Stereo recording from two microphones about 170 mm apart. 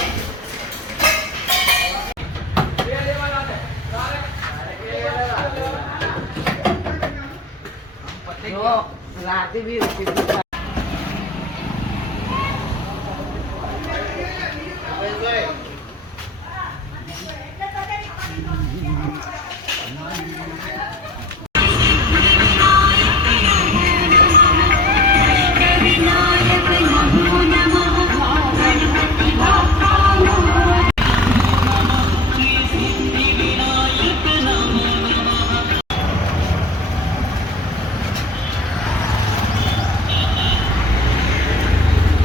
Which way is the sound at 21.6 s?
20° right (ahead or behind).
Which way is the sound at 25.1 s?
70° right (ahead or behind).